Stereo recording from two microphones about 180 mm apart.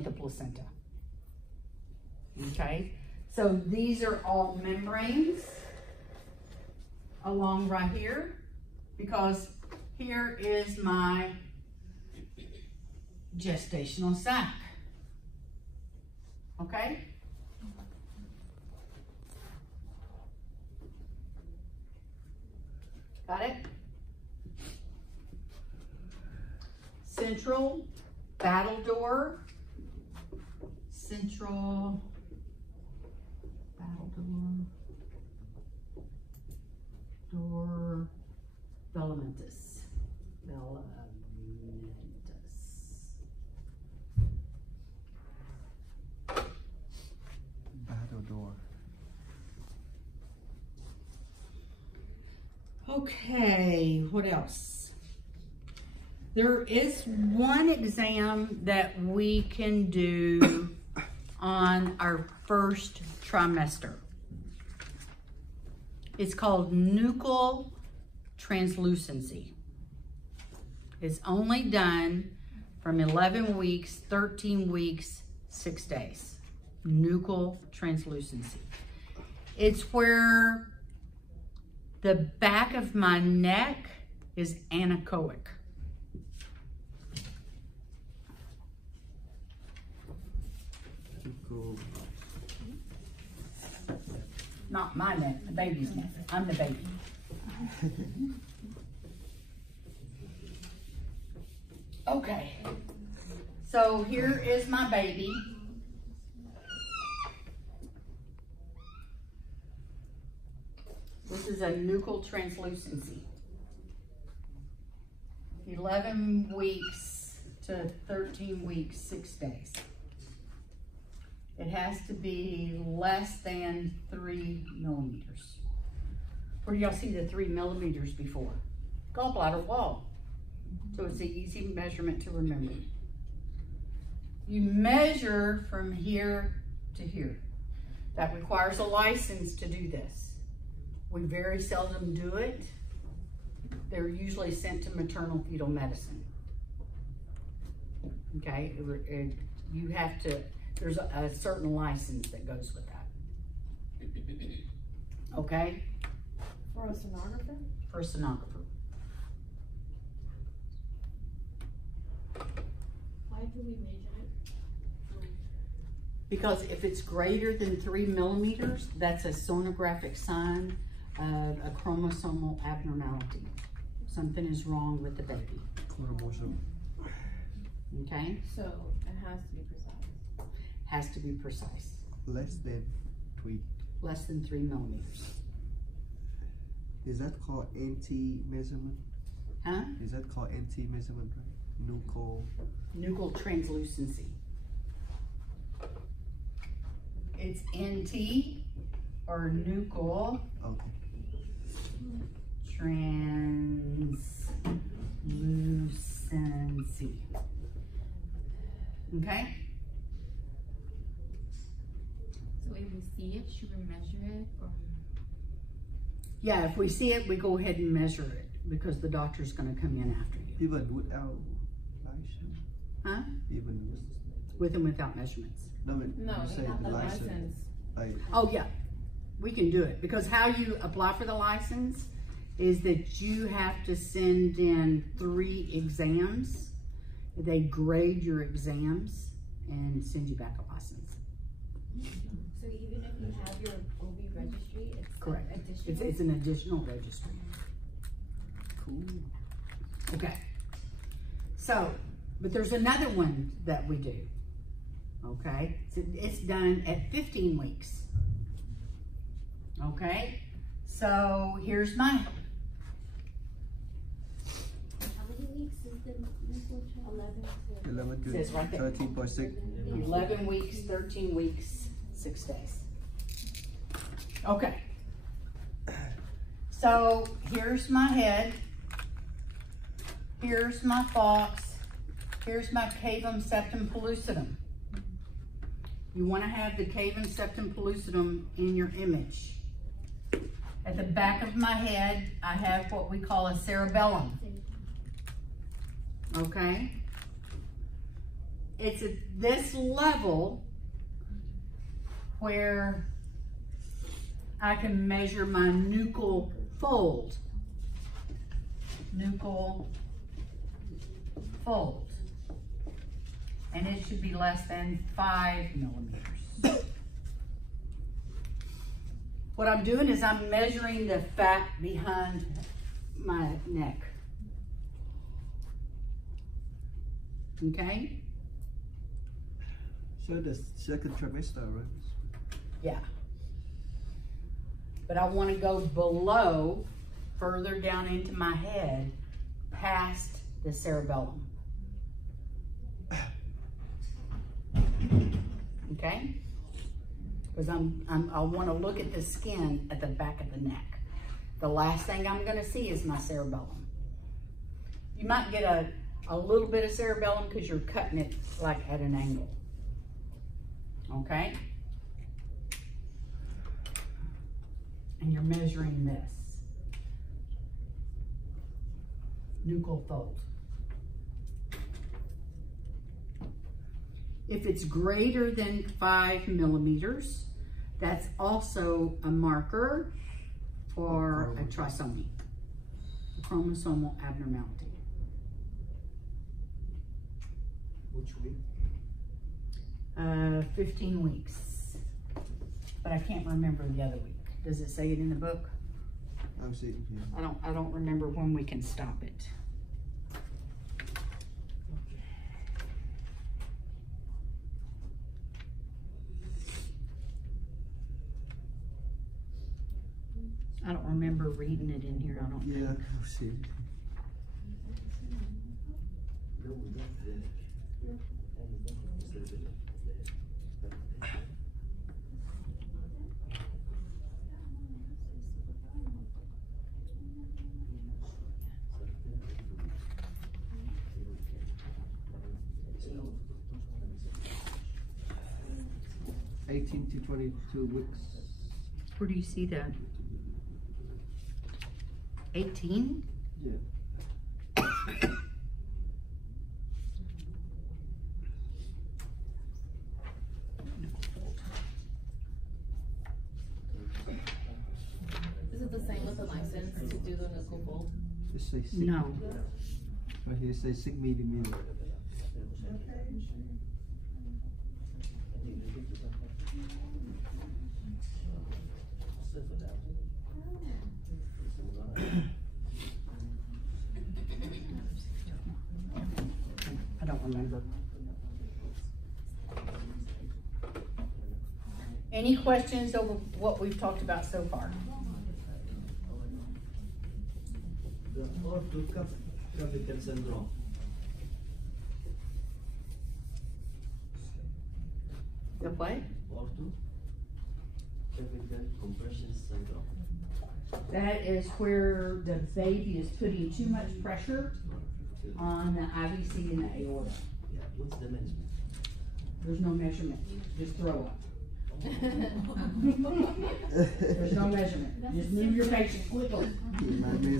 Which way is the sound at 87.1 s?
10° right (ahead or behind).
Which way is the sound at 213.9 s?
5° right (ahead or behind).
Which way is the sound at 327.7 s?
20° right (ahead or behind).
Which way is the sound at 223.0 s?
15° right (ahead or behind).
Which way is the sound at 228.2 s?
20° right (ahead or behind).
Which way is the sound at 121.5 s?
Centre (ahead or behind).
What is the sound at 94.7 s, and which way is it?
Speech, 25° right (ahead or behind).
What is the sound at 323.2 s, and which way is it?
A woman's voice, 5° right (ahead or behind).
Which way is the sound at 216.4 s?
20° right (ahead or behind).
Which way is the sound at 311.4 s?
10° right (ahead or behind).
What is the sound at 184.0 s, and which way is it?
A woman's voice, 25° right (ahead or behind).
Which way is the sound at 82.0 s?
Centre (ahead or behind).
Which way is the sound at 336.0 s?
5° right (ahead or behind).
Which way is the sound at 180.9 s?
20° right (ahead or behind).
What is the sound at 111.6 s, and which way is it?
A woman's voice, 10° right (ahead or behind).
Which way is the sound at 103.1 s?
10° right (ahead or behind).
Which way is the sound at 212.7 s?
10° right (ahead or behind).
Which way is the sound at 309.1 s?
15° right (ahead or behind).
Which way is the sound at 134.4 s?
5° right (ahead or behind).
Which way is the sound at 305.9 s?
20° right (ahead or behind).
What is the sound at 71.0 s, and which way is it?
A woman's voice, centre (ahead or behind).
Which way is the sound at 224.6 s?
20° right (ahead or behind).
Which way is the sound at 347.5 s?
10° right (ahead or behind).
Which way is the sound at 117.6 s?
Centre (ahead or behind).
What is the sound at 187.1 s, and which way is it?
Speech, 15° right (ahead or behind).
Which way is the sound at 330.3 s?
20° right (ahead or behind).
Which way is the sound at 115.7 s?
Centre (ahead or behind).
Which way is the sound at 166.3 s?
15° right (ahead or behind).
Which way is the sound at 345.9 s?
10° right (ahead or behind).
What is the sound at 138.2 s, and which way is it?
A woman's voice, 10° right (ahead or behind).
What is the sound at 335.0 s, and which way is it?
A man's voice, 15° right (ahead or behind).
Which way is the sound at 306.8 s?
15° right (ahead or behind).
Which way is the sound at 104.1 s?
15° right (ahead or behind).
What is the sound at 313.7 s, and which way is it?
A woman's voice, 10° right (ahead or behind).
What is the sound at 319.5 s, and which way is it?
A woman's voice, 15° right (ahead or behind).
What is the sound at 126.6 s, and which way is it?
A woman's voice, 5° right (ahead or behind).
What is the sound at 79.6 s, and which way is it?
A woman's voice, centre (ahead or behind).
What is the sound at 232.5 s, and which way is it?
A woman's voice, 20° right (ahead or behind).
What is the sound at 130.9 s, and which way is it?
A woman's voice, 10° right (ahead or behind).